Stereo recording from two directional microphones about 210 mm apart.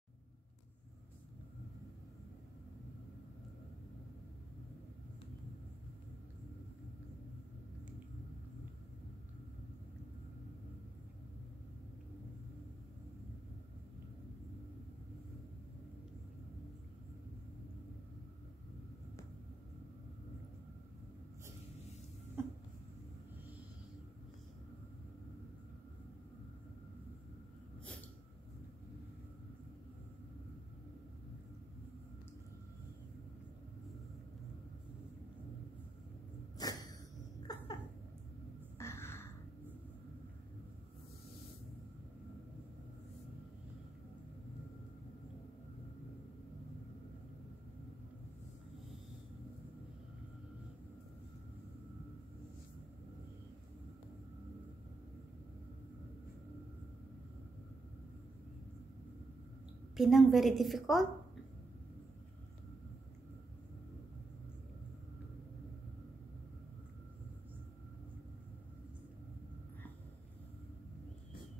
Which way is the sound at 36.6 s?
20° left (ahead or behind).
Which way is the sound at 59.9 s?
Centre (ahead or behind).